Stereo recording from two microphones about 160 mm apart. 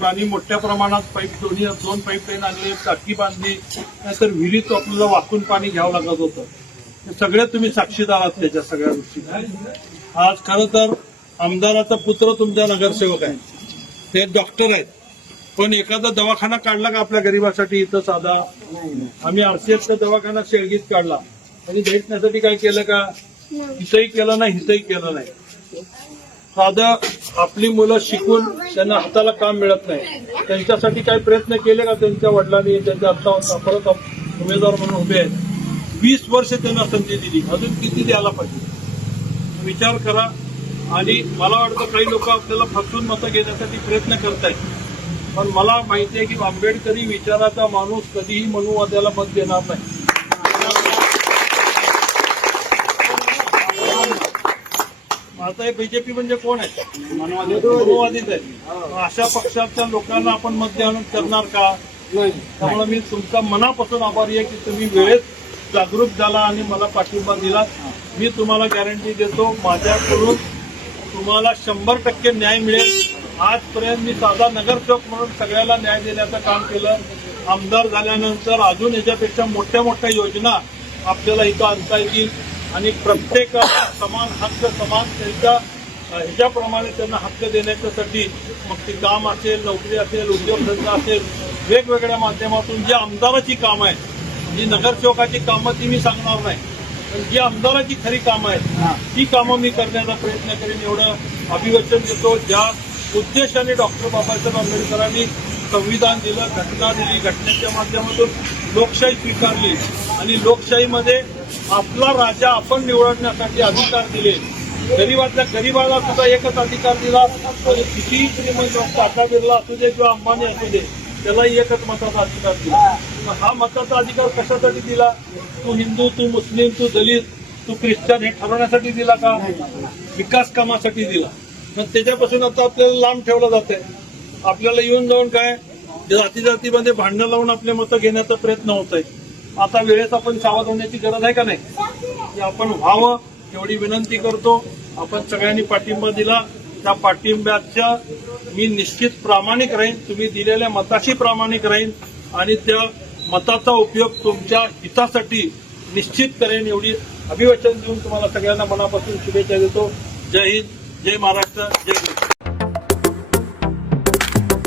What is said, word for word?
आणि मोठ्या प्रमाणात पाईप दोन्ही दोन पाईपलाईन आणले, टाकी बांधली, नाहीतर विहिरीत आपल्याला वाकून पाणी घ्यावं लागत होतं. सगळे तुम्ही साक्षीदार आहात त्याच्या सगळ्या गोष्टी. आज खरं तर आमदाराचा पुत्र तुमचा नगरसेवक आहे, ते डॉक्टर आहेत, पण एखादा दवाखाना काढला का आपल्या गरीबासाठी इथं साधा? आम्ही आरसीएफचा दवाखाना शेळगीत काढला आणि भेटण्यासाठी काय केलं का? इथंही केलं नाही, इथंही केलं नाही. साधं आपली मुलं शिकून त्यांना हाताला काम मिळत नाही, त्यांच्यासाठी काही प्रयत्न केले का? त्यांच्या वडिलांनी, त्यांच्या आता परत उमेदवार म्हणून उभे आहेत, वीस वर्ष त्यांना संधी दिली, अजून किती द्यायला पाहिजे? विचार करा. आणि मला वाटतं काही लोक आपल्याला फसवून मतं घेण्यासाठी प्रयत्न करतायत, पण मला माहिती आहे की आंबेडकरी विचाराचा माणूस कधीही मनुवाद्याला मत देणार नाही. आता हे बीजेपी म्हणजे कोण आहे? मनुवादीच आहे. अशा पक्षाच्या लोकांना आपण मत द्यावं करणार का? त्यामुळे मी तुमचा मनापासून आभारी आहे की तुम्ही वेळेत जागरूक झाला आणि मला पाठिंबा दिला. मी तुम्हाला गॅरंटी देतो माझ्याकडून तुम्हाला शंभर टक्के न्याय मिळेल. आजपर्यंत मी साधा नगरसेवक म्हणून सगळ्याला न्याय देण्याचं काम केलं. आमदार झाल्यानंतर अजून याच्यापेक्षा मोठ्या मोठ्या योजना आपल्याला इथं आणता येतील आणि प्रत्येकाला समान हक्क, समान त्यांच्या ह्याच्याप्रमाणे त्यांना हक्क देण्याच्यासाठी मग ते काम असेल, नोकरी असेल, उद्योगधंदा असेल, वेगवेगळ्या माध्यमातून जी आमदाराची कामं आहेत, जी नगरसेवकाची कामं ती मी सांगणार नाही, पण जी आमदाराची खरी कामं आहेत ती कामं मी करण्याचा प्रयत्न करेन एवढं अभिवचन देतो. ज्या उद्देशाने डॉक्टर बाबासाहेब आंबेडकरांनी संविधान दिलं, घटना दिली, घटनेच्या माध्यमातून लोकशाही स्वीकारली आणि लोकशाहीमध्ये आपला राजा आपण निवडण्यासाठी अधिकार दिले. गरीबातल्या गरीबाला सुद्धा एकच अधिकार दिला आणि कितीही श्रीमंत टाटा बिर्ला असू दे किंवा अंबानी असू दे त्यालाही एकच मताचा अधिकार दिला. हा मताचा अधिकार कशासाठी दिला? तू हिंदू, तू मुस्लिम, तू दलित, तू ख्रिश्चन हे ठरवण्यासाठी दिला का? विकास कामासाठी दिला. मग त्याच्यापासून आता आपल्याला लांब ठेवलं जात आहे. आपल्याला येऊन जाऊन काय जाती जातीमध्ये भांडणं लावून आपले मतं घेण्याचा प्रयत्न होत आहे. आता वेळेस आपण सावध होण्याची गरज आहे का नाही? की आपण व्हावं एवढी विनंती करतो. आपण सगळ्यांनी पाठिंबा दिला, त्या पाठिंब्याच्या मी निश्चित प्रामाणिक राहीन, तुम्ही दिलेल्या मताशी प्रामाणिक राहीन आणि त्या मताचा उपयोग तुमच्या हितासाठी निश्चित करेन एवढी अभिवचन देऊन तुम्हाला सगळ्यांना मनापासून शुभेच्छा देतो. जय हिंद, जय महाराष्ट्र, जय हिंद.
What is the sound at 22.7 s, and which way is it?
Speech, 5° right (ahead or behind).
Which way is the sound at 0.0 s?
15° left (ahead or behind).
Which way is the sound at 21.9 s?
20° right (ahead or behind).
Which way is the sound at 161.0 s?
20° left (ahead or behind).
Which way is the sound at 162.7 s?
Centre (ahead or behind).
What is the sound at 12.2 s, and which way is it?
A man's voice, 70° left (ahead or behind).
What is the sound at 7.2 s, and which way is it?
A man's voice, 15° left (ahead or behind).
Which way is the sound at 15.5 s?
50° left (ahead or behind).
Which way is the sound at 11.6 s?
50° left (ahead or behind).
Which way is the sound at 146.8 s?
15° left (ahead or behind).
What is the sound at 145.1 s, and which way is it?
A man's voice, 15° left (ahead or behind).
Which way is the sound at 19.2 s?
40° right (ahead or behind).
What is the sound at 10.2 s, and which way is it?
A man's voice, 35° left (ahead or behind).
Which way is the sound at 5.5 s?
15° left (ahead or behind).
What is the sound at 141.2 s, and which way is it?
A man's voice, 15° left (ahead or behind).